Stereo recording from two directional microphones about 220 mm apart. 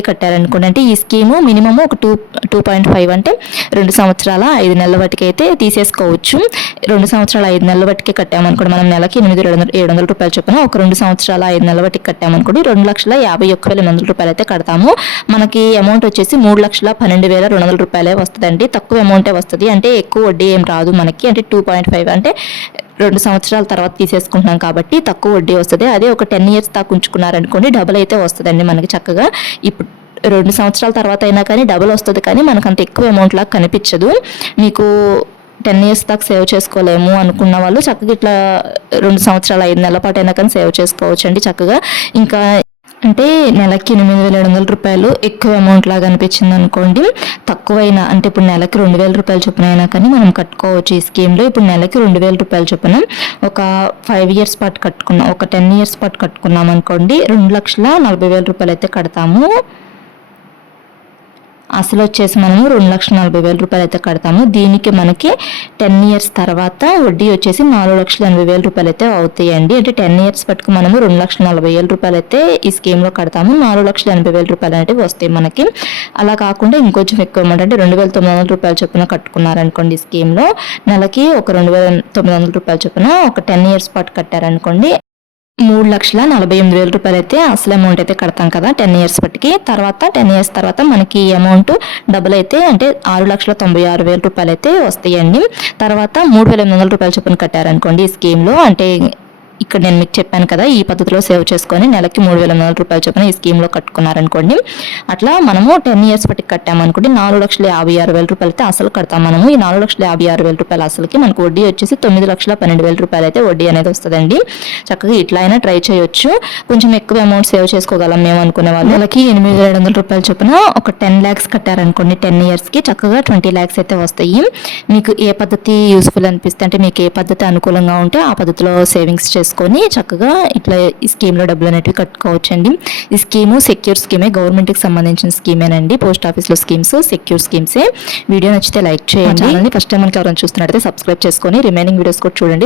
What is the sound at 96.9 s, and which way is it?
Speech, 50° left (ahead or behind).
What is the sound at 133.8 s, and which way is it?
Speech, 45° left (ahead or behind).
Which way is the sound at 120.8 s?
50° left (ahead or behind).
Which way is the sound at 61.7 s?
50° left (ahead or behind).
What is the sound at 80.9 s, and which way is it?
Speech, 55° left (ahead or behind).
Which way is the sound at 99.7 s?
50° left (ahead or behind).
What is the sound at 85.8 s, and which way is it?
Speech, 50° left (ahead or behind).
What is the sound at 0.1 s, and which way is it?
Speech, 50° left (ahead or behind).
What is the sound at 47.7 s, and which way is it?
Speech, 55° left (ahead or behind).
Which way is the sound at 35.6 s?
50° left (ahead or behind).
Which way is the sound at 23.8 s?
50° left (ahead or behind).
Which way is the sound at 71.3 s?
55° left (ahead or behind).